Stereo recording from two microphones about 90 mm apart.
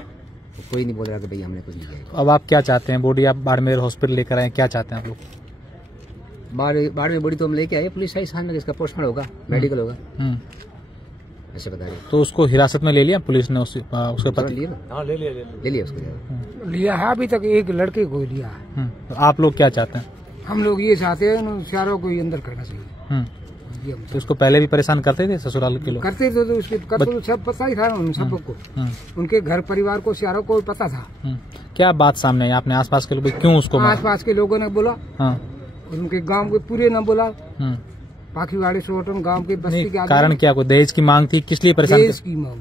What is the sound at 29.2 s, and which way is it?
Speech, 30° left (ahead or behind).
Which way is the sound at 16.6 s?
20° right (ahead or behind).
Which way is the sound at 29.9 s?
45° left (ahead or behind).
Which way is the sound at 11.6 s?
60° left (ahead or behind).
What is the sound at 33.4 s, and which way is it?
Speech, 75° left (ahead or behind).